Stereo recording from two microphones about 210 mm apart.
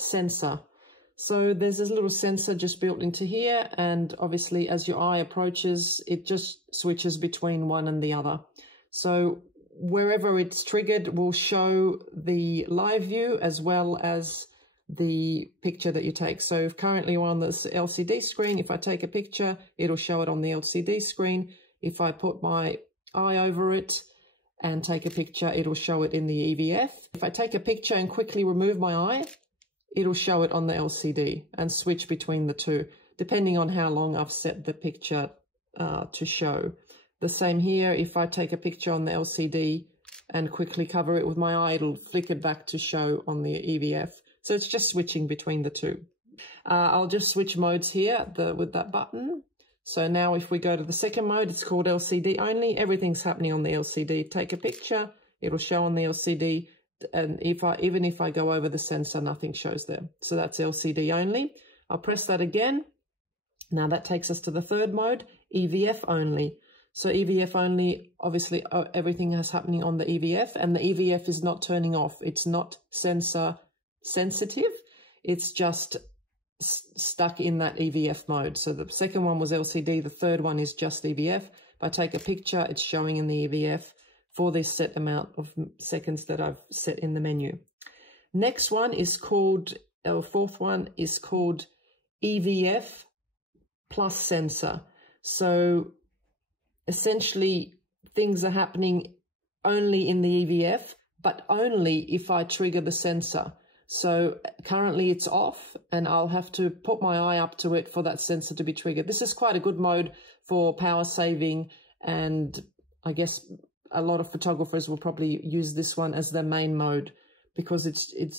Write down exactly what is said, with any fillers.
sensor. So there's this little sensor just built into here, and obviously as your eye approaches, it just switches between one and the other. So wherever it's triggered will show the live view as well as the picture that you take. So if currently we're on this L C D screen, if I take a picture, it'll show it on the L C D screen. If I put my eye over it and take a picture, it'll show it in the E V F. If I take a picture and quickly remove my eye, it'll show it on the L C D and switch between the two, depending on how long I've set the picture uh, to show. The same here, if I take a picture on the L C D and quickly cover it with my eye, it'll flicker back to show on the E V F. So it's just switching between the two. Uh, I'll just switch modes here the, with that button. So now if we go to the second mode, it's called L C D only. Everything's happening on the L C D. Take a picture, it'll show on the L C D. And if I, even if I go over the sensor, nothing shows there. So that's L C D only. I'll press that again. Now that takes us to the third mode, E V F only. So E V F only, obviously everything is happening on the E V F, and the E V F is not turning off. It's not sensor sensitive. It's just stuck in that E V F mode. So the second one was L C D. The third one is just E V F. If I take a picture, it's showing in the E V F for this set amount of seconds that I've set in the menu. Next one is called, our fourth one is called E V F plus sensor. So essentially things are happening only in the E V F, but only if I trigger the sensor. So currently it's off, and I'll have to put my eye up to it for that sensor to be triggered. This is quite a good mode for power saving, and I guess a lot of photographers will probably use this one as their main mode because it's it's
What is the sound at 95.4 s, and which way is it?
Speech, 25° right (ahead or behind).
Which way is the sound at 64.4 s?
25° right (ahead or behind).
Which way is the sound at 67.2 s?
25° right (ahead or behind).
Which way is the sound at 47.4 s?
25° right (ahead or behind).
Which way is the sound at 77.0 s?
25° right (ahead or behind).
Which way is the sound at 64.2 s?
10° right (ahead or behind).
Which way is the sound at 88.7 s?
25° right (ahead or behind).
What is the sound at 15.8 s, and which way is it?
Speech, 25° right (ahead or behind).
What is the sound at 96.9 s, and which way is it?
Speech, 25° right (ahead or behind).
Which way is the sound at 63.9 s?
30° right (ahead or behind).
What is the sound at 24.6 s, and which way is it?
Speech, 25° right (ahead or behind).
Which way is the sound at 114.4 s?
25° right (ahead or behind).